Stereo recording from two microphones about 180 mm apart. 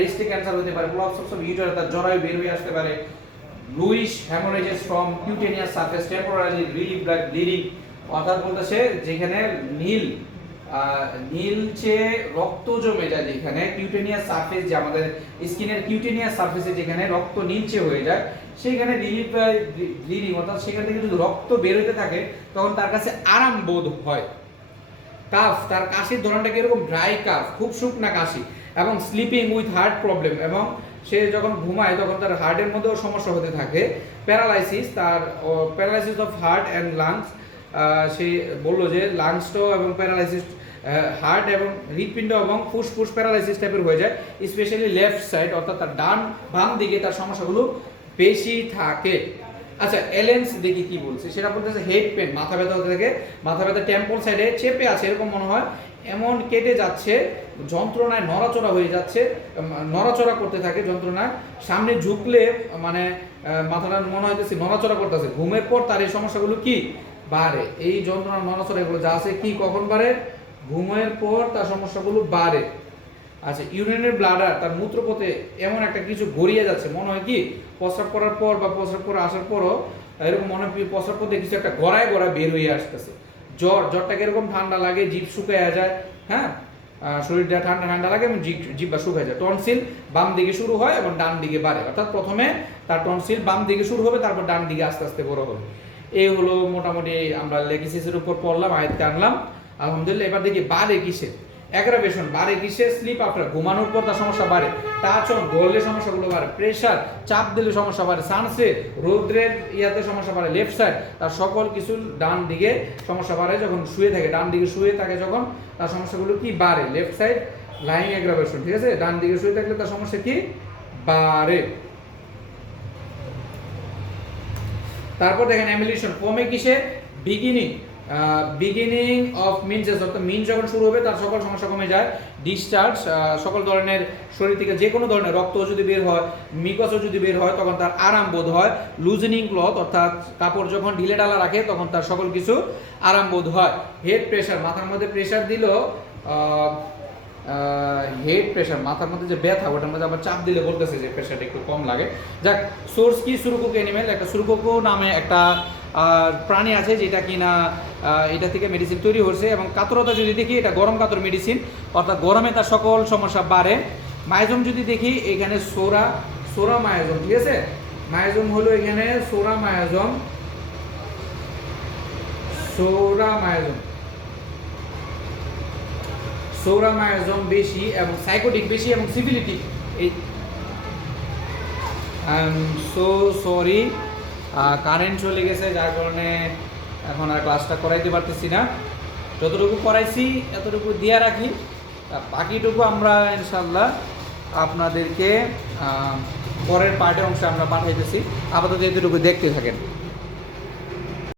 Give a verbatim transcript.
টেস্টিক cancer হতে পারে, prolapse of ইউটার তার জরায়ু বের হয়ে আসতে পারে, bluish hemorrhages from cutaneous surface temporarily relieved by bleeding, অর্থাৎ বলতেছে যেখানে নীল নীলচে রক্ত জমে যায়, যেখানে কিউটেনিয়াস সারফেস যে আমাদের স্কিনের কিউটেনিয়াস সারফেসে যেখানে রক্ত নীলচে হয়ে যায় সেখানে রিলিভ বাই ব্লিডিং, অর্থাৎ সেখান থেকে যদি রক্ত বের হতে থাকে তখন তার কাছে আরাম বোধ হয়। কাফ, তার কাশির ধরনটা কিরকম, ড্রাই কাফ, খুব শুকনা কাশি, এবং স্লিপিং উইথ হার্ট প্রবলেম, এবং সে যখন ঘুমায় তখন তার হার্টের মধ্যেও সমস্যা হতে থাকে। প্যারালাইসিস, তার paralysis of heart and lungs, সে বললো যে লাংসটাও এবং প্যারালাইসিস, হার্ট এবং হৃৎপিণ্ড এবং ফুসফুস প্যারালাইসিস টাইপের হয়ে যায়, স্পেশালি লেফট সাইড, অর্থাৎ তার ডান বাম দিকে তার সমস্যাগুলো বেশি থাকে। আচ্ছা, এলেন্স দেখি কি বলছে, সেটা বলতেছে হেড পেন, মাথা ব্যথা হতে থাকে, মাথা ব্যথা টেম্পল সাইডে চেপে আছে এরকম মনে হয়, এমন কেটে যাচ্ছে, যন্ত্রণায় নড়াচড়া হয়ে যাচ্ছে, নড়াচড়া করতে থাকে যন্ত্রণায়, সামনে ঝুঁকলে মানে মাথাটা মনে হইতেছে নড়াচড়া করতেছে। ঘুমের পর তার এই সমস্যাগুলো কি বাড়ে, এই যন্ত্রণা নড়াচড়া এগুলো যা আছে কি কখন বাড়ে, ঘুমের পর তার সমস্যাগুলো বাড়ে। আচ্ছা, ইউরিনের ব্লাডার, তার মূত্রপথে এমন একটা কিছু গড়িয়ে যাচ্ছে, মনে হয় কি প্রস্রাব করার পর বা প্রস্রাব করে আসার পরও এরকম মনে হয় প্রস্রাব পথে কিছু একটা গড়ায় গড়ায় বের হয়ে আসতেছে। জ্বর, জ্বরটাকে এরকম ঠান্ডা লাগে, জিভ শুকায় যায়, হ্যাঁ শরীরটা ঠান্ডা ঠান্ডা লাগে এবং জিভটা শুকায় যায়। টনসিল বাম দিকে শুরু হয় এবং ডান দিকে বাড়ে, অর্থাৎ প্রথমে তার টনসিল বাম দিকে শুরু হবে, তারপর ডান দিকে আস্তে আস্তে বড় হবে। এই হলো মোটামুটি আমরা লেগিসিসের উপর পড়লাম, আয়াতটা আনলাম আলহামদুলিল্লাহ। এবার দেখি বাড়ে কিসে, অ্যাগ্রাভেশন, বাড়ে কিসে, স্লিপ আফটার, ঘুমানোর পর তার সমস্যা বাড়ে, টাচ অন, ধরলে সমস্যাগুলো বাড়ে, প্রেশার, চাপ দিলে সমস্যা বাড়ে, সানসেট, রৌদ্রের ইয়াতে সমস্যা বাড়ে, লেফট সাইড, তার সকল কিছু ডান দিকে সমস্যা বাড়ে, যখন শুয়ে থাকে ডান দিকে শুয়ে থাকে যখন তার সমস্যাগুলো কি বাড়ে, লেফট সাইড লাইং অ্যাগ্রাভেশন, ঠিক আছে, ডান দিকে শুয়ে থাকলে তার সমস্যা কি বাড়ে। তারপর দেখেন অ্যামিলিউশন, কমে কিসে, বিগিনিং, বিগিনিং অফ মিনসেস, অর্থাৎ মিন যখন শুরু হবে তার সকল সমস্যা কমে যায়। ডিসচার্জ, সকল ধরনের শরীর থেকে যে কোনো ধরনের রক্ত যদি বের হয়, মিকসও যদি বের হয় তখন তার আরাম বোধ হয়। লুজেনিং ক্লথ, অর্থাৎ কাপড় যখন ঢিলে ঢালা রাখে তখন তার সকল কিছু আরাম বোধ হয়। হেড প্রেশার, মাথার মধ্যে প্রেশার দিলেও হেড প্রেশার, মাথার মধ্যে যে ব্যথা ওটার মধ্যে আবার চাপ দিলে বলতেছে যে প্রেশারটা একটু কম লাগে। যাক, সোর্স কি, সুরুকুক অ্যানিমেল, একটা সুরুকুকু নামে একটা প্রাণী আছে যেটা কিনা এটা থেকে মেডিসিন তৈরি হচ্ছে, এবং কাতরতা যদি দেখি এটা গরম কাতর মেডিসিন, অর্থাৎ গরমে তার সকল সমস্যা বাড়ে। মায়োজম যদি দেখি এখানে সোরা সোরা মায়োজম, ঠিক আছে, মায়োজম হলো এখানে সোরা মায়োজম, সোরা মায়োজম সোরা মায়োজম বেশি এবং সাইকোটিক বেশি এবং সিভিলিটি, এই I am so sorry current চলে গেছে যার কারণে এখন আর ক্লাসটা করাইতে পারতেছি না, যতটুকু করাইছি এতটুকু দিয়ে রাখি, বাকিটুকু আমরা ইনশাল্লাহ আপনাদেরকে পরের পার্টের অংশে আমরা পাঠাইতেছি, আপাতত এতটুকু দেখতে থাকেন।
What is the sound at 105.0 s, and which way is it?
Speech, 40° left (ahead or behind).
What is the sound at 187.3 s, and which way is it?
Speech, 30° left (ahead or behind).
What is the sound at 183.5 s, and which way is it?
Speech, 35° left (ahead or behind).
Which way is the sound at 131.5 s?
45° left (ahead or behind).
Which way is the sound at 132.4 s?
30° left (ahead or behind).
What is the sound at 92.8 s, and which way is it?
Speech, 40° left (ahead or behind).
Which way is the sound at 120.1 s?
55° left (ahead or behind).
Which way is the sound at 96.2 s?
40° left (ahead or behind).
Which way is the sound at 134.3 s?
40° left (ahead or behind).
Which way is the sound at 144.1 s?
45° left (ahead or behind).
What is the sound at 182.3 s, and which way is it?
Speech, 35° left (ahead or behind).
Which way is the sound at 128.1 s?
50° left (ahead or behind).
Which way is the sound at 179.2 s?
25° left (ahead or behind).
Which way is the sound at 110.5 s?
35° left (ahead or behind).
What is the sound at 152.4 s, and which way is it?
Speech, 25° left (ahead or behind).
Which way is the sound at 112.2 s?
45° left (ahead or behind).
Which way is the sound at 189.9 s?
35° left (ahead or behind).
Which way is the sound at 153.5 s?
45° left (ahead or behind).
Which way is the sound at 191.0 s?
30° left (ahead or behind).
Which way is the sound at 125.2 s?
45° left (ahead or behind).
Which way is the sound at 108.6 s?
45° left (ahead or behind).